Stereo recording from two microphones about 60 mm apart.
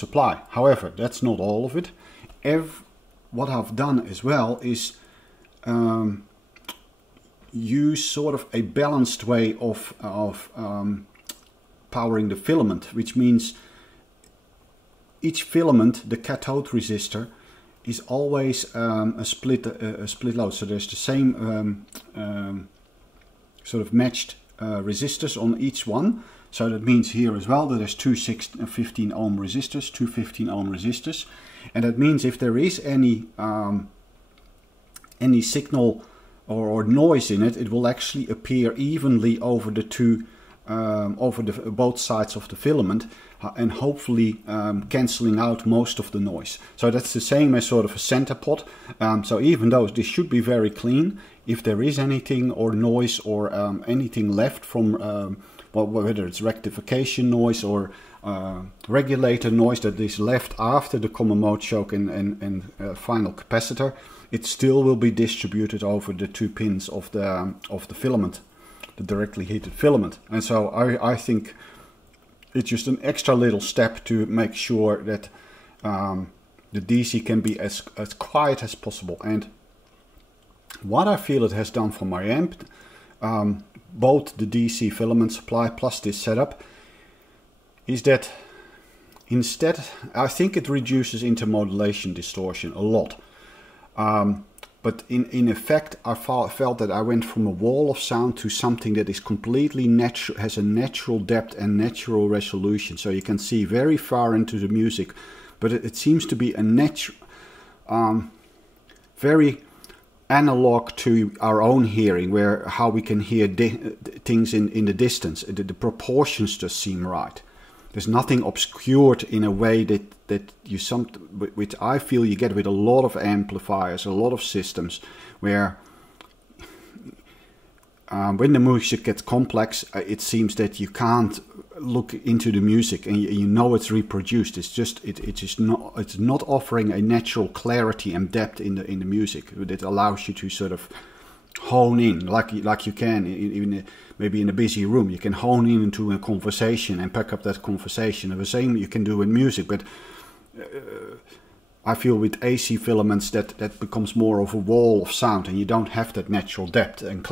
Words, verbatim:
supply. However, that's not all of it. Every, what I've done as well is um, use sort of a balanced way of, of um, powering the filament, which means each filament, the cathode resistor, is always um, a split a, a split load. So there's the same um, um, sort of matched uh, resistors on each one. So that means here as well that there's two fifteen ohm resistors, two fifteen ohm resistors, and that means if there is any um, any signal or, or noise in it, it will actually appear evenly over the two um, over the both sides of the filament, and hopefully um, cancelling out most of the noise. So that's the same as sort of a center pot. Um, so even though this should be very clean, if there is anything or noise or um, anything left from um, well, whether it's rectification noise or uh, regulator noise that is left after the common mode choke and, and, and uh, final capacitor, it still will be distributed over the two pins of the um, of the filament, the directly heated filament. And so I, I think it's just an extra little step to make sure that um, the D C can be as, as quiet as possible. And what I feel it has done for my amp, um, both the D C filament supply plus this setup, is that instead, I think it reduces intermodulation distortion a lot. Um, but in, in effect, I felt that I went from a wall of sound to something that is completely natural, has a natural depth and natural resolution. So you can see very far into the music, but it, it seems to be a natural, um, very analog to our own hearing, where how we can hear things in, in the distance. The, the proportions just seem right. There's nothing obscured in a way that, that you some, which I feel you get with a lot of amplifiers, a lot of systems, where um, when the music gets complex, it seems that you can't look into the music and you, you know it's reproduced. It's just it, it's just not it's not offering a natural clarity and depth in the in the music that allows you to sort of hone in like like you can even maybe in a busy room. You can hone in into a conversation and pick up that conversation. The same you can do in music, but uh, I feel with A C filaments that that becomes more of a wall of sound, and you don't have that natural depth and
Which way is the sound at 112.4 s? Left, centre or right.
Centre.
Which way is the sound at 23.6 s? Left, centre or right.
Centre.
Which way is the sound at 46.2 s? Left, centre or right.
Centre.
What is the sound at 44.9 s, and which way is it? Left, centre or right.
Speech, centre.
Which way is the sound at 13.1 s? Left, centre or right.
Centre.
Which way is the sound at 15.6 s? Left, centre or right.
Right.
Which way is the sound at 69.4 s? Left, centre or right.
Centre.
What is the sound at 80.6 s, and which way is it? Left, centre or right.
Speech, centre.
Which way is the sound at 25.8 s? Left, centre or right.
Centre.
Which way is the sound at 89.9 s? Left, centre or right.
Centre.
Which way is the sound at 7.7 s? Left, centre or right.
Centre.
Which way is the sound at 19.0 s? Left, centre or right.
Centre.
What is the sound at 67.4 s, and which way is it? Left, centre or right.
Speech, centre.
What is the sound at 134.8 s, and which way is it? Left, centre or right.
Speech, centre.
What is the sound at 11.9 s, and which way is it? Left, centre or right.
Speech, centre.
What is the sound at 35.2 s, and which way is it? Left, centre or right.
Speech, centre.